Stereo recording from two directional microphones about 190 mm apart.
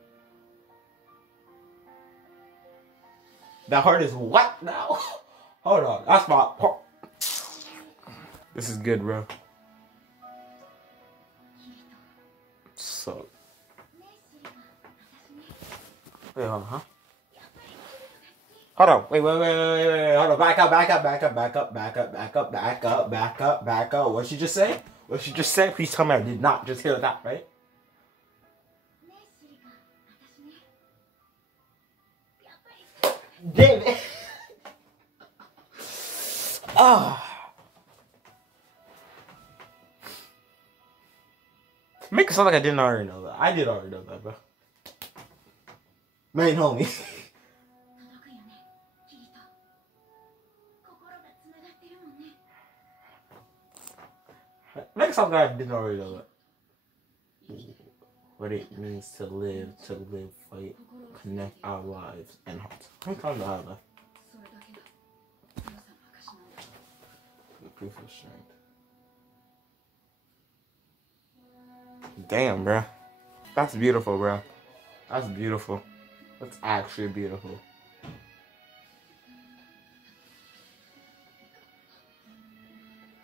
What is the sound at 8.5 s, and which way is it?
A man's voice, centre (ahead or behind).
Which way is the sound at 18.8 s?
5° right (ahead or behind).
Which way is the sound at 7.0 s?
Centre (ahead or behind).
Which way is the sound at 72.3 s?
10° right (ahead or behind).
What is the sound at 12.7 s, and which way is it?
Music, 5° right (ahead or behind).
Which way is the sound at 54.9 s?
10° right (ahead or behind).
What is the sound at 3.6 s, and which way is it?
Speech, 20° right (ahead or behind).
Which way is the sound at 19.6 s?
15° right (ahead or behind).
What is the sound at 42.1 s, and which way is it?
Speech, 5° right (ahead or behind).